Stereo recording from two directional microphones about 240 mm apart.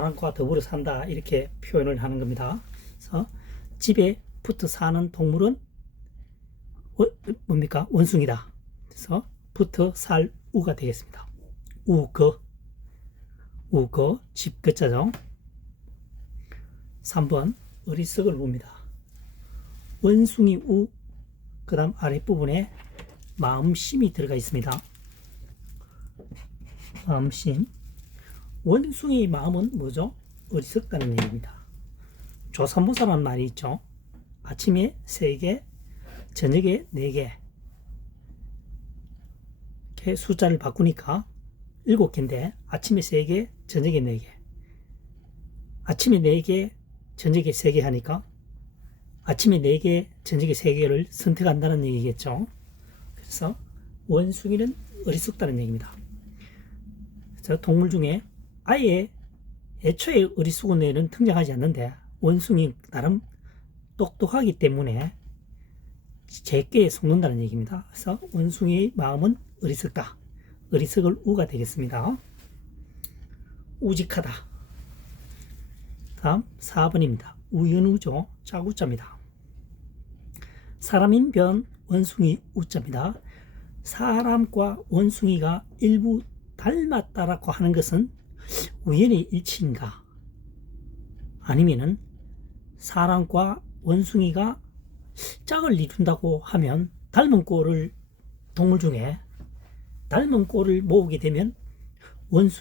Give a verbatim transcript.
사람과 더불어 산다 이렇게 표현을 하는 겁니다. 그래서 집에 붙어 사는 동물은 뭡니까? 원숭이다. 그래서 붙어 살 우가 되겠습니다. 우거, 우거, 집거자죠. 삼 번 어리석을 봅니다. 원숭이 우, 그 다음 아랫부분에 마음심이 들어가 있습니다. 마음심. 원숭이 마음은 뭐죠? 어리석다는 얘기입니다. 조삼모사라는 말이 있죠. 아침에 세 개, 저녁에 네 개. 이렇게 숫자를 바꾸니까 일곱 개인데 아침에 세 개, 저녁에 네 개. 아침에 네 개, 저녁에 세 개 하니까 아침에 네 개, 저녁에 세 개를 선택한다는 얘기겠죠. 그래서 원숭이는 어리석다는 얘기입니다. 그래서 동물 중에 아예 애초에 어리석은 애는 등장하지 않는데 원숭이 나름 똑똑하기 때문에 제게에 속는다는 얘기입니다. 그래서 원숭이의 마음은 어리석다. 어리석을 우가 되겠습니다. 우직하다. 다음 사 번입니다. 우연우죠. 자구자입니다. 사람인 변, 원숭이 우자입니다. 사람과 원숭이가 일부 닮았다라고 하는 것은 우연의 일치인가? 아니면은 사람과 원숭이가 짝을 이룬다고 하면 닮은 꼴을 동물 중에 닮은 꼴을 모으게 되면 원숭이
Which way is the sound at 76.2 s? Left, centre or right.
Left.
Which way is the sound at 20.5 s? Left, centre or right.
Left.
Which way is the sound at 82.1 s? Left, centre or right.
Left.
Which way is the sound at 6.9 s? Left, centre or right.
Left.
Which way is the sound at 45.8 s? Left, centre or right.
Left.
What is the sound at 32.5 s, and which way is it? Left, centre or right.
Speech, left.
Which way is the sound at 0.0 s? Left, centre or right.
Left.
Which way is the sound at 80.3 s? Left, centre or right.
Left.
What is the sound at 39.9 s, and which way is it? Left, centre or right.
Speech, left.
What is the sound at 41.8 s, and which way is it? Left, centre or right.
Speech, left.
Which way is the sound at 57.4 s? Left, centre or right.
Left.